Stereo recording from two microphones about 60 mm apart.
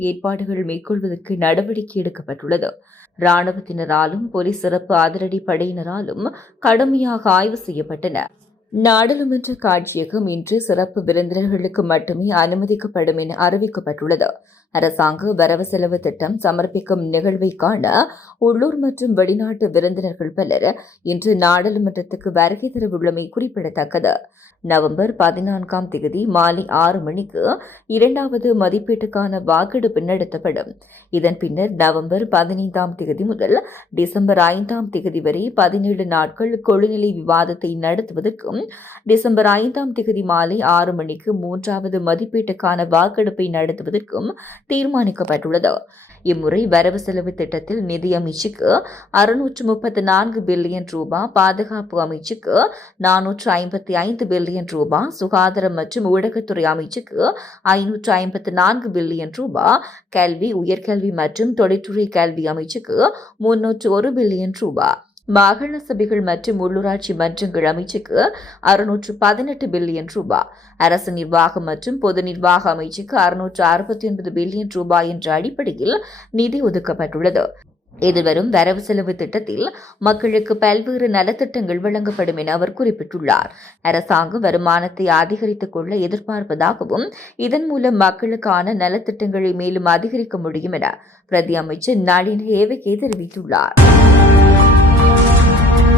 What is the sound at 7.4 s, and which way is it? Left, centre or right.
Speech, centre.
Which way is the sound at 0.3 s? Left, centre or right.
Left.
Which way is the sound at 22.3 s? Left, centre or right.
Left.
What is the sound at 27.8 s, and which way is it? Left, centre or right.
A woman's voice, left.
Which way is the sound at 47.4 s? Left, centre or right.
Right.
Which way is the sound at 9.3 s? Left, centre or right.
Left.